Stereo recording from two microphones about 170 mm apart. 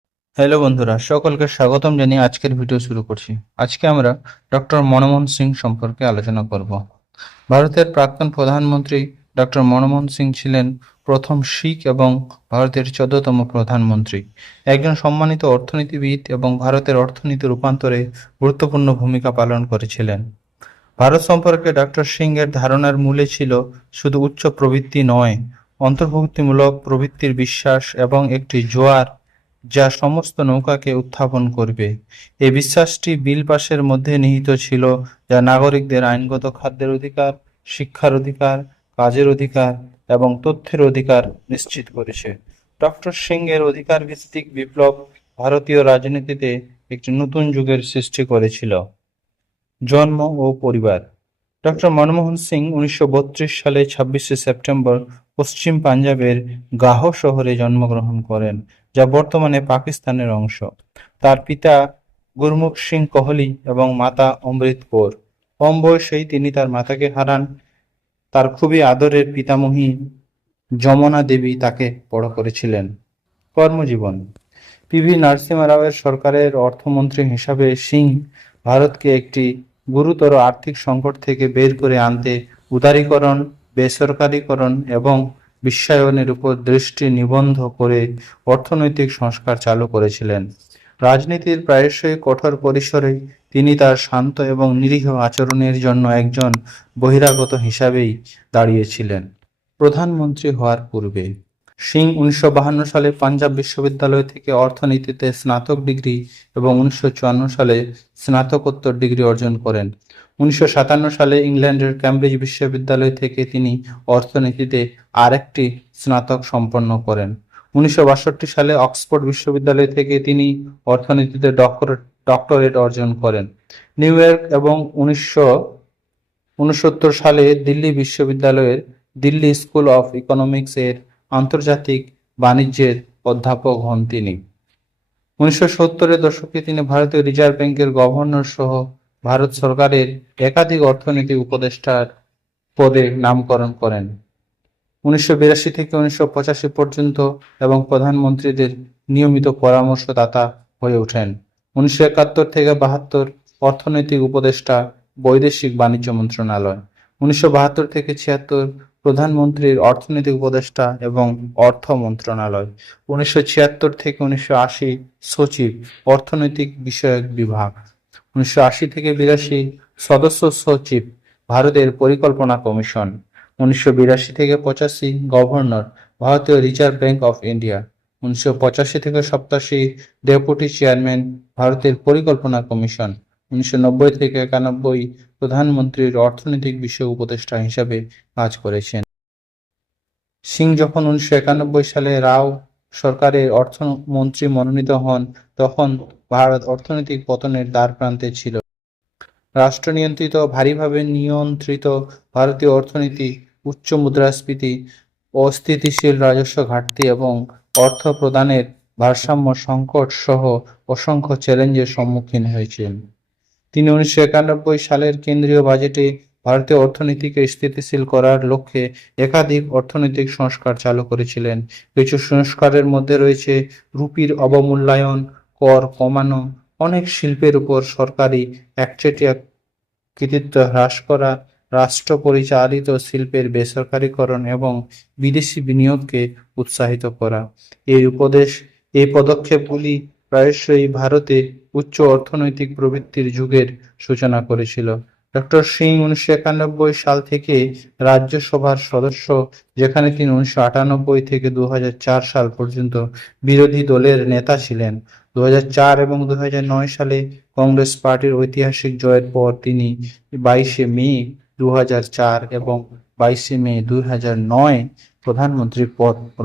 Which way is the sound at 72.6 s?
10° left (ahead or behind).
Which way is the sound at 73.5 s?
5° right (ahead or behind).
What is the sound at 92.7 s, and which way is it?
Speech, 10° left (ahead or behind).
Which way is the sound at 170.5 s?
15° right (ahead or behind).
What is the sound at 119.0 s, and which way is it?
Speech, 20° left (ahead or behind).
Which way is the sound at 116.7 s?
15° left (ahead or behind).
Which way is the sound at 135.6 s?
20° left (ahead or behind).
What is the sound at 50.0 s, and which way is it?
Speech, 5° left (ahead or behind).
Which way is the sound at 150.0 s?
20° left (ahead or behind).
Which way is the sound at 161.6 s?
5° left (ahead or behind).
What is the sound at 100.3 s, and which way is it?
Speech, 30° left (ahead or behind).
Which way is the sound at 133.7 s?
5° left (ahead or behind).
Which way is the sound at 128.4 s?
15° left (ahead or behind).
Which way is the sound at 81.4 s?
20° left (ahead or behind).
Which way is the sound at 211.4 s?
20° left (ahead or behind).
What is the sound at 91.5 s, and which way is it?
Speech, 15° left (ahead or behind).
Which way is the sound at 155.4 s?
25° left (ahead or behind).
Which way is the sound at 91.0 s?
Centre (ahead or behind).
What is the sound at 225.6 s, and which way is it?
Speech, 10° right (ahead or behind).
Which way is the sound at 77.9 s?
5° left (ahead or behind).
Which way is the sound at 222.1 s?
25° left (ahead or behind).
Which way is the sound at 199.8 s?
20° left (ahead or behind).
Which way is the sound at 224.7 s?
15° left (ahead or behind).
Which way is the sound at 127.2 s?
15° left (ahead or behind).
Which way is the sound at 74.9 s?
20° left (ahead or behind).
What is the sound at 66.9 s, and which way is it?
A man's voice, 5° left (ahead or behind).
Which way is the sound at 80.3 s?
Centre (ahead or behind).